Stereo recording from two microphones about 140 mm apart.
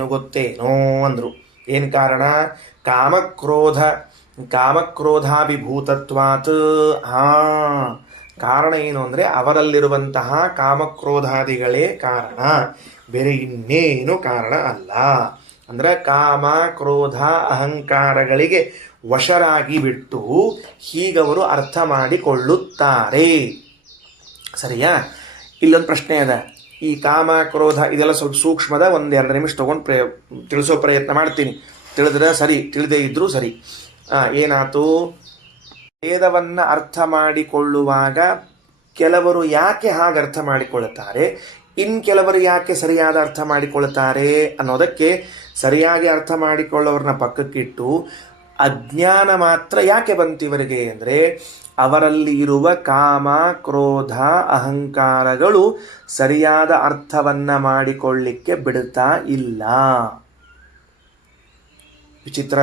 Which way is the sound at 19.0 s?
40° right (ahead or behind).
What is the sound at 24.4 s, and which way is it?
Speech, 35° right (ahead or behind).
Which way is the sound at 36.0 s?
30° right (ahead or behind).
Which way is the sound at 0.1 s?
40° right (ahead or behind).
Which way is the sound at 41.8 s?
30° right (ahead or behind).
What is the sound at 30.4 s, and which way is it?
Speech, 55° right (ahead or behind).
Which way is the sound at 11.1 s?
55° right (ahead or behind).